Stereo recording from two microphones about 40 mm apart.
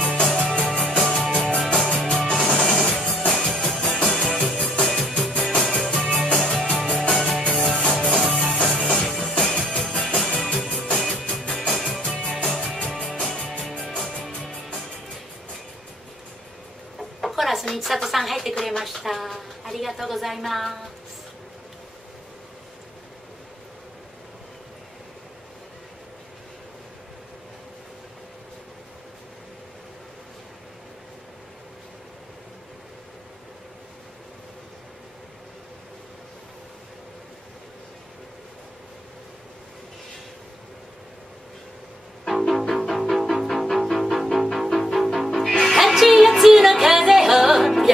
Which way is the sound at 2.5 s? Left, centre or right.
Centre.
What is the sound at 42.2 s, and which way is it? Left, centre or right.
Music, centre.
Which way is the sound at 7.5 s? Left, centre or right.
Centre.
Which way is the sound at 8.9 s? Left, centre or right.
Centre.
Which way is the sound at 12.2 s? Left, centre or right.
Left.